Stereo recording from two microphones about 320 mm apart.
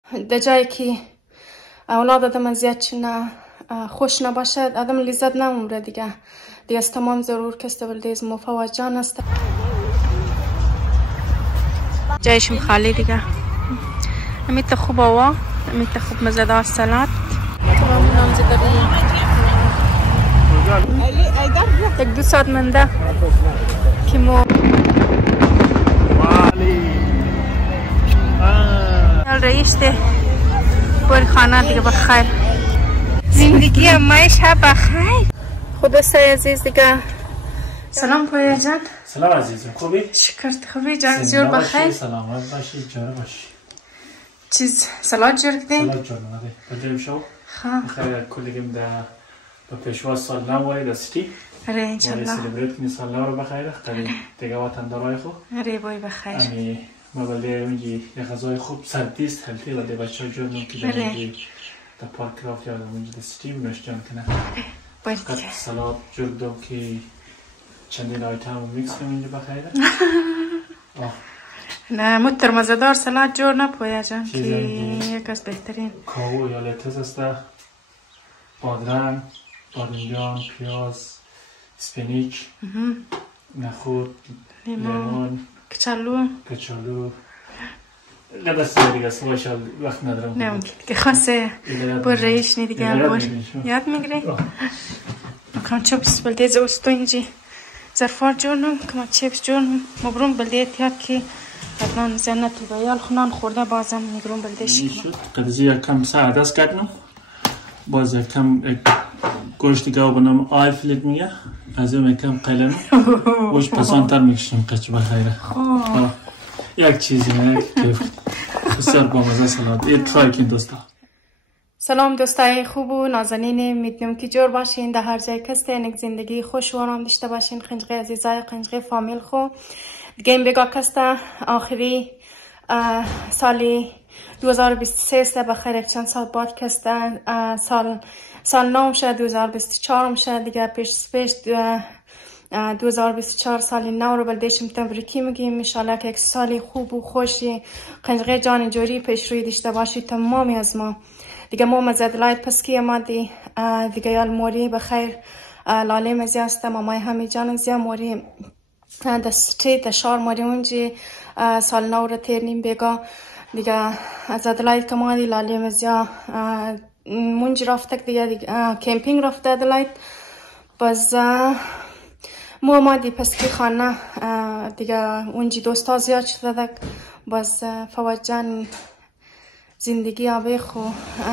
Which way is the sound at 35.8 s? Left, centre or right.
Centre.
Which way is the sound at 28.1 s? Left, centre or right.
Centre.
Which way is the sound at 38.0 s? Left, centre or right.
Centre.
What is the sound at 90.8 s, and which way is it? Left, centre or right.
A woman's voice, centre.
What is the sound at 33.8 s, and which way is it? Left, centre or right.
Speech, centre.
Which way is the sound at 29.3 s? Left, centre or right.
Centre.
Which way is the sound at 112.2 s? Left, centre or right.
Centre.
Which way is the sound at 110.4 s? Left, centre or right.
Centre.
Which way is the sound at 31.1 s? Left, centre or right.
Centre.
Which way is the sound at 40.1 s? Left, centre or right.
Centre.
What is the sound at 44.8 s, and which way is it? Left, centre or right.
A woman's voice, centre.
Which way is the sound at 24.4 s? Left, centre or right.
Left.